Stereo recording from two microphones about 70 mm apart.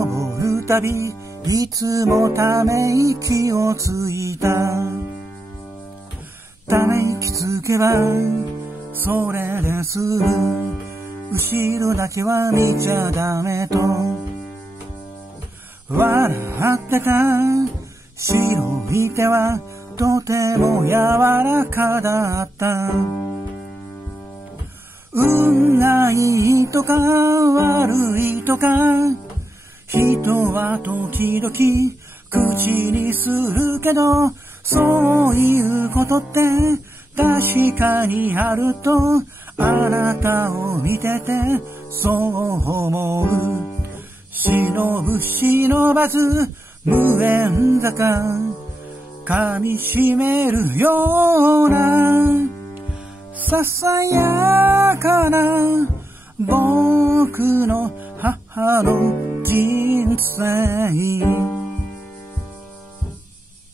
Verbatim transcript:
登るたびいつもため息をついた。ため息つけばそれで済む、後ろだけは見ちゃダメと笑ってた。白い手はとても柔らかだった。運がいいとか悪いとか、人は時々口にするけど、そういうことって確かにあるとあなたを見ててそう思う。忍ぶ忍ばず無縁坂噛みしめるようなささやかな僕の母の人生。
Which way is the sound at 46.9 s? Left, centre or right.
Right.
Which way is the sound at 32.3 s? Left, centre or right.
Right.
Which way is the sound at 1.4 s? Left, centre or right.
Right.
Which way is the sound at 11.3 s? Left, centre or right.
Right.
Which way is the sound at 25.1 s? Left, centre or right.
Right.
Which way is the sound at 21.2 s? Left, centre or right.
Right.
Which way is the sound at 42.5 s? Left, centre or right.
Right.